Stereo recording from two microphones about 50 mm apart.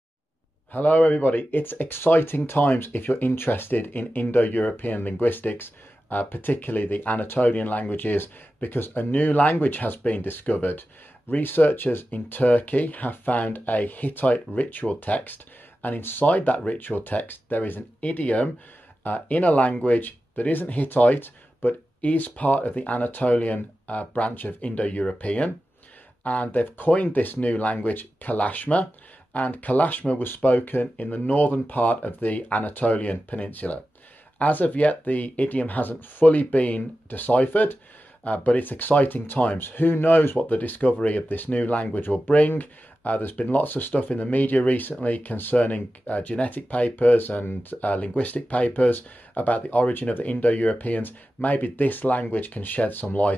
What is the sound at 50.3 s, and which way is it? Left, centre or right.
Speech, left.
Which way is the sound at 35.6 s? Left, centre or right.
Left.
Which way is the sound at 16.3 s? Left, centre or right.
Left.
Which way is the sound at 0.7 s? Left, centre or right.
Left.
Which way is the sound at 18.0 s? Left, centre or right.
Left.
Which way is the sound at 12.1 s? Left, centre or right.
Left.